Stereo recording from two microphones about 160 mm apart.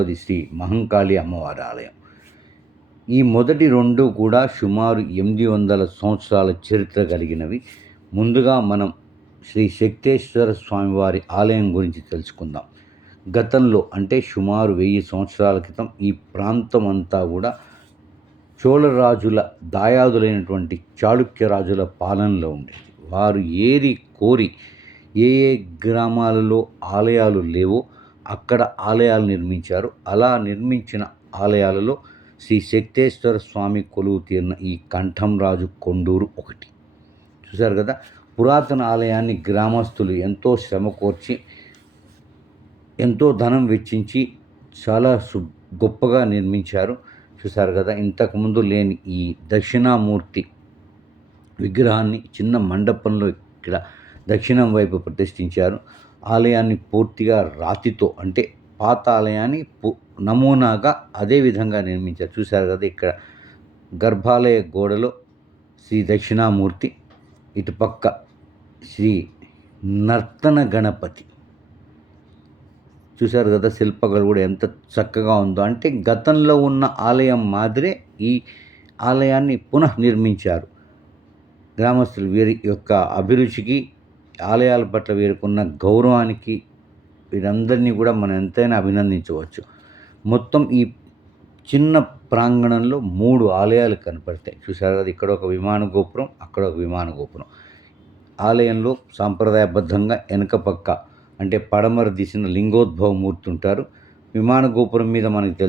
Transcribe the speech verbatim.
అది శ్రీ మహంకాళి అమ్మవారి ఆలయం. ఈ మొదటి రెండు కూడా సుమారు ఎనిమిది వందల సంవత్సరాల చరిత్ర కలిగినవి. ముందుగా మనం శ్రీ శక్తేశ్వర స్వామివారి ఆలయం గురించి తెలుసుకుందాం. గతంలో అంటే సుమారు వెయ్యి సంవత్సరాల క్రితం ఈ ప్రాంతం అంతా కూడా చోళరాజుల దాయాదులైనటువంటి చాళుక్య రాజుల పాలనలో ఉండేది. వారు ఏరి కోరి ఏ ఏ గ్రామాలలో ఆలయాలు లేవో అక్కడ ఆలయాలు నిర్మించారు. అలా నిర్మించిన ఆలయాలలో శ్రీ శక్తేశ్వర స్వామి కొలువు తీరిన ఈ కంఠంరాజు కొండూరు ఒకటి. చూశారు కదా, పురాతన ఆలయాన్ని గ్రామస్తులు ఎంతో శ్రమ కోర్చి ఎంతో ధనం వెచ్చించి చాలా సు గొప్పగా నిర్మించారు. చూశారు కదా, ఇంతకుముందు లేని ఈ దక్షిణామూర్తి విగ్రహాన్ని చిన్న మండపంలో ఇక్కడ దక్షిణం వైపు ప్రతిష్ఠించారు. ఆలయాన్ని పూర్తిగా రాతితో అంటే పాత ఆలయాన్ని నమూనాగా అదే విధంగా నిర్మించారు. చూశారు కదా, ఇక్కడ గర్భాలయ గోడలో శ్రీ దక్షిణామూర్తి, ఇటుపక్క శ్రీ నర్తన గణపతి. చూశారు కదా, శిల్పకళ కూడా ఎంత చక్కగా ఉందో. అంటే గతంలో ఉన్న ఆలయం మాదిరే ఈ ఆలయాన్ని పునః నిర్మించారు గ్రామస్తులు. వీరి యొక్క అభిరుచికి, ఆలయాల పట్ల వీరికున్న గౌరవానికి వీరందరినీ కూడా మనం ఎంతైనా అభినందించవచ్చు. మొత్తం ఈ చిన్న ప్రాంగణంలో మూడు ఆలయాలు కనపడతాయి. చూశారు కదా, ఇక్కడ ఒక విమాన గోపురం, అక్కడ ఒక విమాన గోపురం. ఆలయంలో సాంప్రదాయబద్ధంగా వెనక పక్క అంటే పడమర దిశన లింగోద్భవ మూర్తి ఉంటారు. విమాన గోపురం మీద మనకి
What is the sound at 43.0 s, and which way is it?
Speech, 20° right (ahead or behind).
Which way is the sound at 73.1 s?
20° right (ahead or behind).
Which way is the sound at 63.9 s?
25° right (ahead or behind).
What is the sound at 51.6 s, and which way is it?
Speech, 20° right (ahead or behind).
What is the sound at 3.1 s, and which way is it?
Speech, 20° right (ahead or behind).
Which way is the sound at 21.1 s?
15° right (ahead or behind).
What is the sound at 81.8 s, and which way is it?
A man's voice, 20° right (ahead or behind).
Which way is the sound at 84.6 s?
20° right (ahead or behind).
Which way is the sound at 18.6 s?
20° right (ahead or behind).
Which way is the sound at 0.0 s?
20° right (ahead or behind).